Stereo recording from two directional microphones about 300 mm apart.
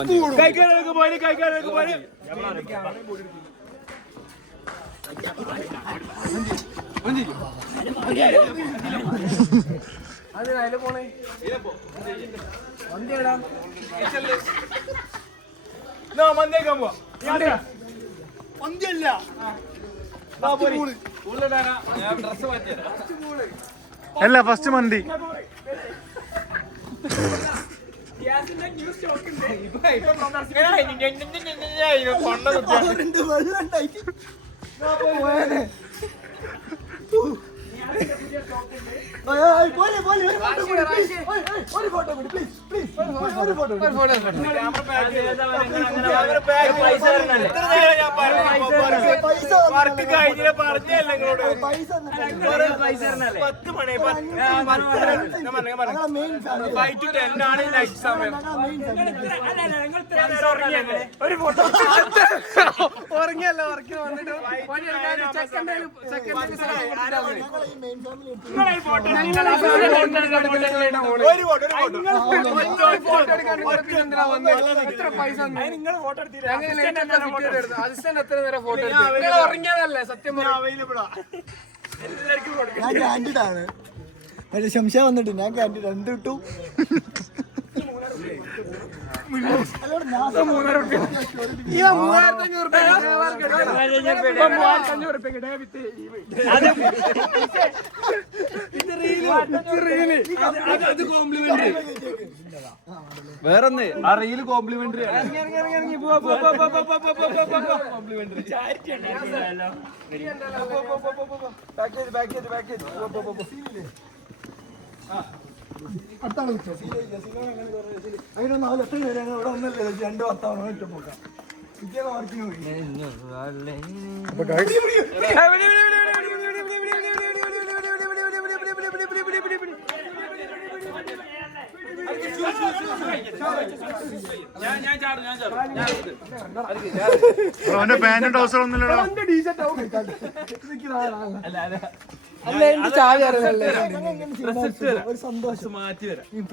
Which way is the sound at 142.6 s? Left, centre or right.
Centre.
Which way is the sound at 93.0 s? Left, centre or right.
Centre.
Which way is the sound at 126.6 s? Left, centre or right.
Right.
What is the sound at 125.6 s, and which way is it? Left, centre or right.
Cat, left.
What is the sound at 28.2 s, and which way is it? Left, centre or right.
Speech, left.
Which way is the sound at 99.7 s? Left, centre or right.
Left.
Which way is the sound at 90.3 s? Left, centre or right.
Centre.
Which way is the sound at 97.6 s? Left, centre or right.
Right.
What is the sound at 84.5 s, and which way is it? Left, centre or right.
A man's voice, right.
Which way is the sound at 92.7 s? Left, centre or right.
Centre.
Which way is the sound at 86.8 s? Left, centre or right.
Centre.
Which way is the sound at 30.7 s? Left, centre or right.
Centre.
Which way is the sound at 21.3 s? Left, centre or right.
Centre.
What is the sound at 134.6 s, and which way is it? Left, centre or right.
A man's voice, centre.